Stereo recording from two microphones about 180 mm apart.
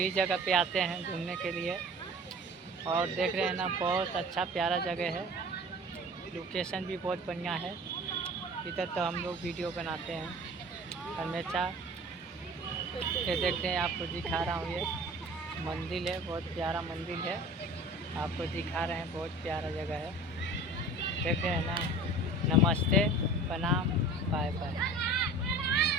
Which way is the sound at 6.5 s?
5° left (ahead or behind).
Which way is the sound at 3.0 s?
5° right (ahead or behind).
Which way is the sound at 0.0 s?
5° left (ahead or behind).